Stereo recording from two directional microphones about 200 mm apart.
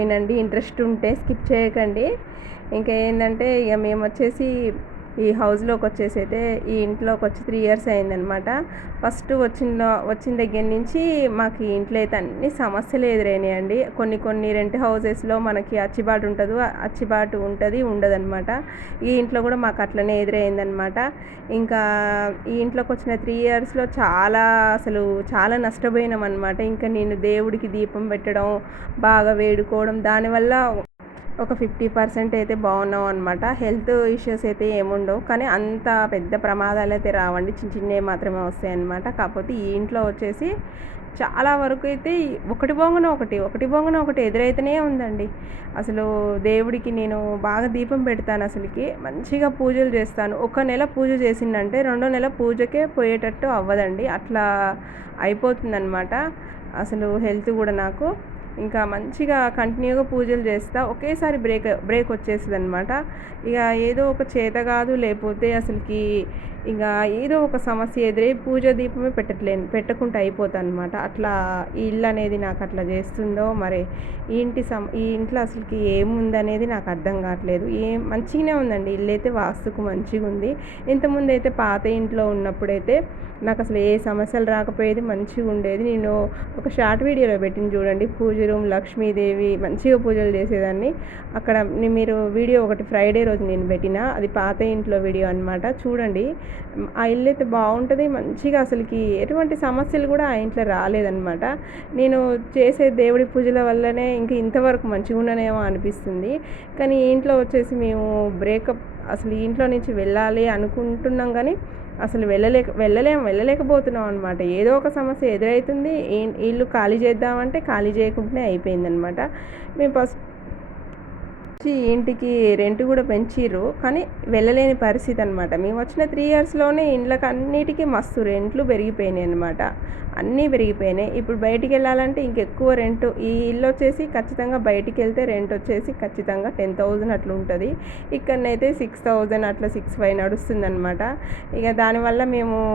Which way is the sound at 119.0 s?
10° right (ahead or behind).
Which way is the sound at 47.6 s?
10° right (ahead or behind).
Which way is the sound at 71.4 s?
10° right (ahead or behind).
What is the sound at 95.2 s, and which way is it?
A woman's voice, 10° right (ahead or behind).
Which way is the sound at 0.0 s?
15° right (ahead or behind).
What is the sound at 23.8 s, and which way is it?
A woman's voice, 15° right (ahead or behind).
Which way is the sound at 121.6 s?
15° right (ahead or behind).